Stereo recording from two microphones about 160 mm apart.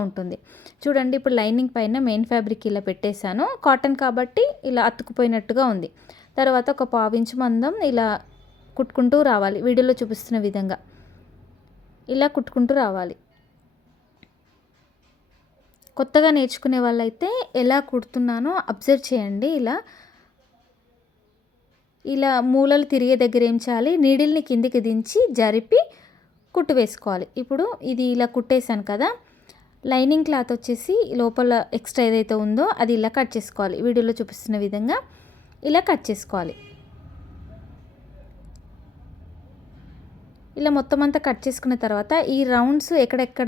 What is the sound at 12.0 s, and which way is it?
A woman's voice, 25° left (ahead or behind).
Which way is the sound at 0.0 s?
20° left (ahead or behind).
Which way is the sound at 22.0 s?
20° left (ahead or behind).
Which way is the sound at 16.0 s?
25° left (ahead or behind).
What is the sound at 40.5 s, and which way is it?
A woman's voice, 20° left (ahead or behind).